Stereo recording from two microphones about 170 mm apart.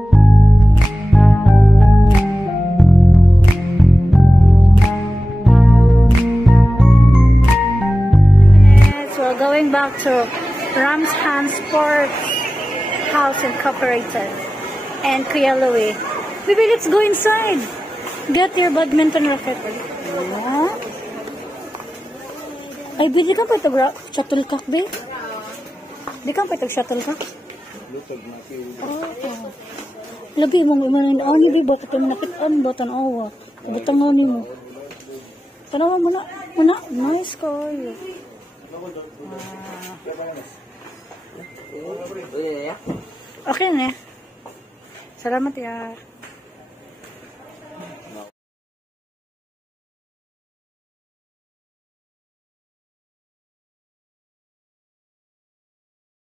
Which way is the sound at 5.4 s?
Centre (ahead or behind).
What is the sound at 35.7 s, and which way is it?
A man's voice, 30° left (ahead or behind).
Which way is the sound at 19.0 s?
25° left (ahead or behind).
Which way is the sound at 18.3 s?
25° left (ahead or behind).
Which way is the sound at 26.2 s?
15° left (ahead or behind).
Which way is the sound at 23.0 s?
30° left (ahead or behind).